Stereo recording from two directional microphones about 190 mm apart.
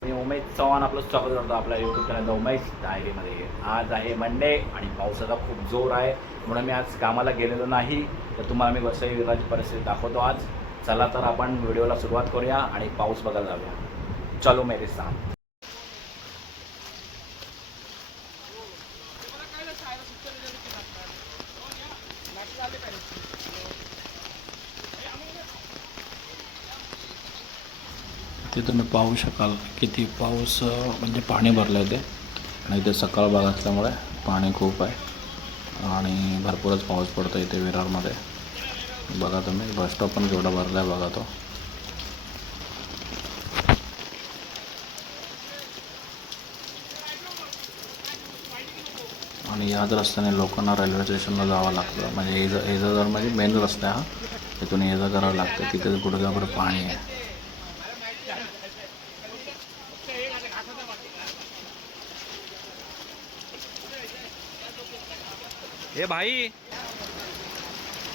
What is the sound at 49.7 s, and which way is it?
Speech, 25° left (ahead or behind).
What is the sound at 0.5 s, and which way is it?
A man's voice, 10° right (ahead or behind).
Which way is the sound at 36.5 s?
30° left (ahead or behind).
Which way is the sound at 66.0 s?
5° right (ahead or behind).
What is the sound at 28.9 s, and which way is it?
Speech, 45° left (ahead or behind).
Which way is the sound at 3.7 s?
10° right (ahead or behind).